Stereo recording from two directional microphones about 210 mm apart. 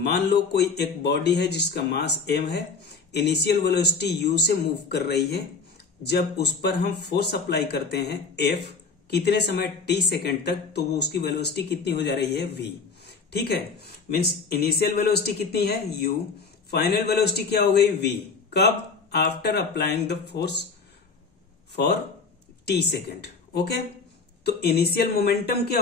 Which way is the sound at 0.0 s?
50° left (ahead or behind).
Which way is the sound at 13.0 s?
50° left (ahead or behind).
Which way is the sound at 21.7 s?
55° left (ahead or behind).